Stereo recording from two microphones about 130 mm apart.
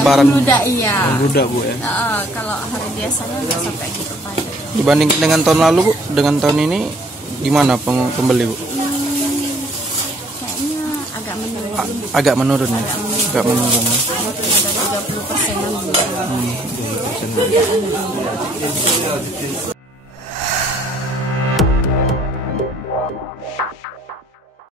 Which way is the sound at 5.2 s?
Centre (ahead or behind).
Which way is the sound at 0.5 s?
20° left (ahead or behind).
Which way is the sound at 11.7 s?
5° right (ahead or behind).